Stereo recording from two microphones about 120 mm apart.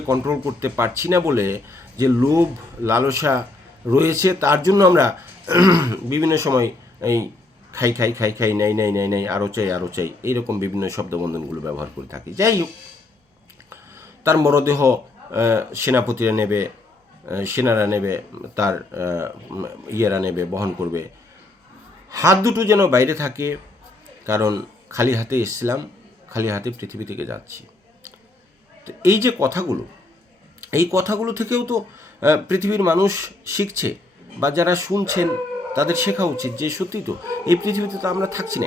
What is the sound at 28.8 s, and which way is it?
Speech, 25° right (ahead or behind).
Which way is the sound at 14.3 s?
25° right (ahead or behind).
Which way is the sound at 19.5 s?
25° right (ahead or behind).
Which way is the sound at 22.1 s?
25° right (ahead or behind).